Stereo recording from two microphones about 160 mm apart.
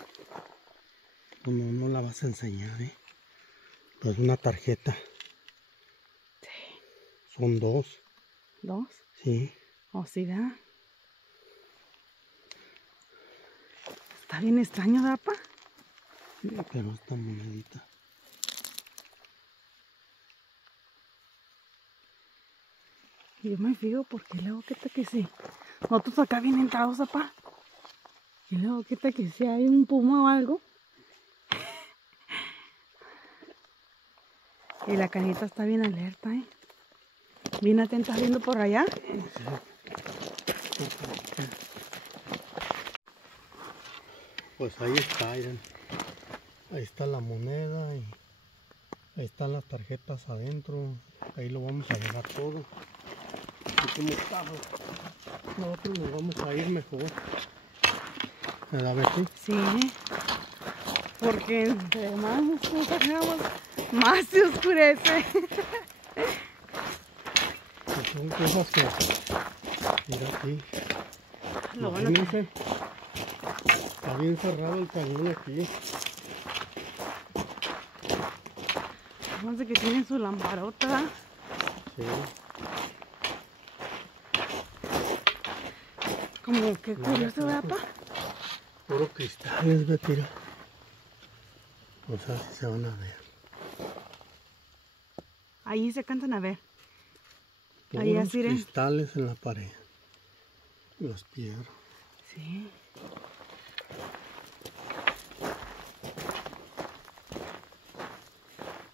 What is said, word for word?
No, no la vas a enseñar, ¿eh? Pues una tarjeta. Sí. Son dos. ¿Dos? Sí. ¿O sí, verdad? Está bien extraño, ¿verdad, pa? Sí, pero esta monedita. Yo me fijo porque luego qué tal que sí. Nosotros acá bien entrados, papá. Y luego qué tal que si hay un puma o algo. Y la canita está bien alerta, ¿eh? Bien atenta viendo por allá. Pues ahí está, miren. Ahí está la moneda y ahí están las tarjetas adentro. Ahí lo vamos a dejar todo. Y como está, nosotros nos vamos a ir mejor. ¿Verdad, Betty? Sí. Porque entre más nos sacamos, más se oscurece. Pues son cosas que... Mira aquí. Lo bueno que... Está bien cerrado el cañón aquí. No sé que tiene su lamparota. Sí. Como que curioso, ¿verdad, pa? Puro cristales, Betty. No sé si se van a ver. Ahí se cantan a ver. Ahí así cristales en la pared. Los piedras. Sí.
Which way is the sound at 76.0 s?
45° right (ahead or behind).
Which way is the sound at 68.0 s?
55° right (ahead or behind).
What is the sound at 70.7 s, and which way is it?
Speech, 55° right (ahead or behind).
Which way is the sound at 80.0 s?
5° right (ahead or behind).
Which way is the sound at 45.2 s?
60° left (ahead or behind).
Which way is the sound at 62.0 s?
25° right (ahead or behind).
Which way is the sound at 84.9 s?
50° right (ahead or behind).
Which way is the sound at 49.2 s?
40° left (ahead or behind).